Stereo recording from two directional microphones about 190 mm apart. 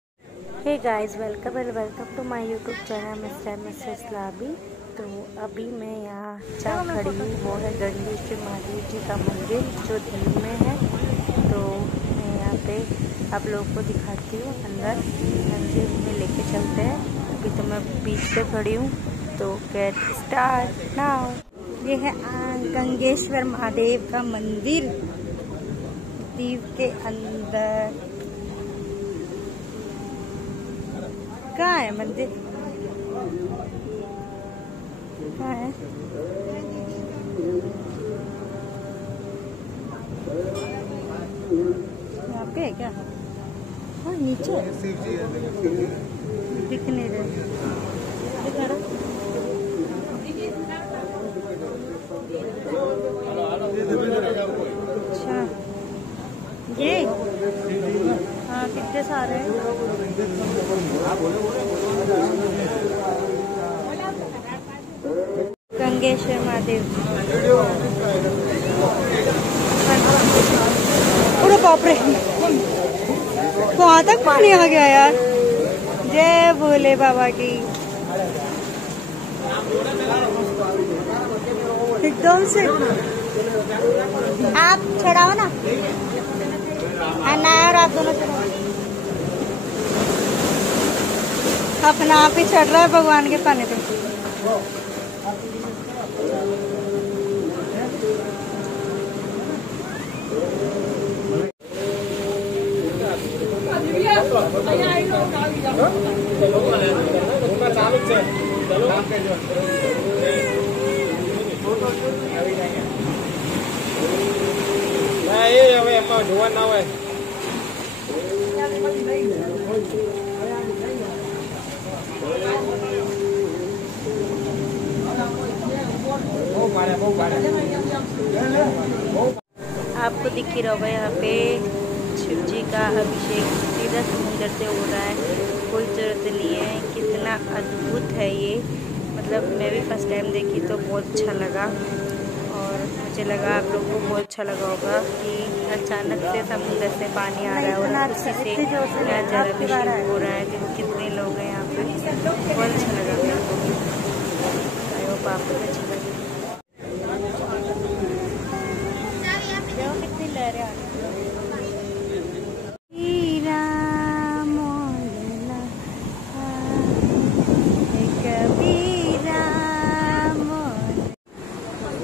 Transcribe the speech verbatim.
Hey guys, welcome and welcome to my YouTube channel mister mister इस्लामी। तो अभी मैं यहाँ जहाँ खड़ी हूँ वो है गंगेश्वर महादेव जी का मंदिर जो दिल्ली में है। तो मैं यहाँ पे आप लोगों को दिखाती हूँ अंदर, मंदिर में लेके चलते हैं। अभी तो मैं बीच पे खड़ी हूँ, तो गेट स्टार्ट नाउ। ये है गंगेश्वर महादेव का मंदिर दीव के अंदर। कहाँ है मंदिर? कहाँ है? यहाँ पे है क्या? हाँ, नीचे है। दिख नहीं रहे। दिखा रहा? अच्छा, ये हाँ, कितने सारे हैं? गंगेश्वर महादेव पूरा बाप रे, कहाँ तक पानी आ गया यार। जय भोले बाबा की। एकदम से आप चढ़ाओ ना, और आप दोनों चढ़ाओ। अपना आप ही चढ़ रहा है भगवान के पानी पे। જોવા ના હોય आपको दिख ही रहा होगा। यहाँ पे शिव जी का अभिषेक सीधा समुद्र से हो रहा है, कोई जरूरत नहीं है। कितना अद्भुत है ये, मतलब मैं भी फर्स्ट टाइम देखी तो बहुत अच्छा लगा। और मुझे लगा आप लोगों को बहुत अच्छा लगा होगा कि अचानक से समुद्र से पानी आ रहा है और उसी से यहाँ जलाभिषेक हो रहा है। देखो कितने लोग हैं यहाँ पे, बहुत अच्छा लगा मेरे को। आई होप आपको अच्छा लगे। कितनी लहरें आ रही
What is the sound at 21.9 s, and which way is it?
Speech, 15° right (ahead or behind).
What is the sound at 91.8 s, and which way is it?
Speech, centre (ahead or behind).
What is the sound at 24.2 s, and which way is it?
A woman's voice, 30° right (ahead or behind).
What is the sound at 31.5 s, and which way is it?
Speech, 10° right (ahead or behind).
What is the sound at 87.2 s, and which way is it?
Vehicle, 10° right (ahead or behind).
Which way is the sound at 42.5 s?
10° right (ahead or behind).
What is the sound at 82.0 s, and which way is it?
Speech, 10° right (ahead or behind).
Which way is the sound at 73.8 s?
Centre (ahead or behind).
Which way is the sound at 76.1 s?
Centre (ahead or behind).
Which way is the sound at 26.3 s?
10° right (ahead or behind).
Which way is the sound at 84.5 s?
10° right (ahead or behind).